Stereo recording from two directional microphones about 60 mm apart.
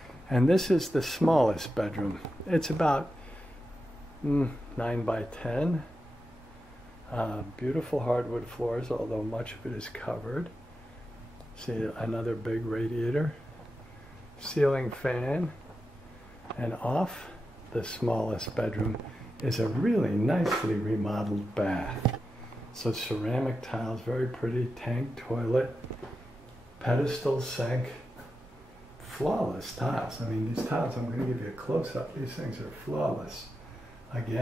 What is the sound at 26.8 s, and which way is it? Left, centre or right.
Speech, centre.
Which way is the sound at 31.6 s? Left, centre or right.
Right.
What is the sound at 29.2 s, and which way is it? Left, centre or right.
Speech, centre.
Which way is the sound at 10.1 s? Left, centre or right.
Centre.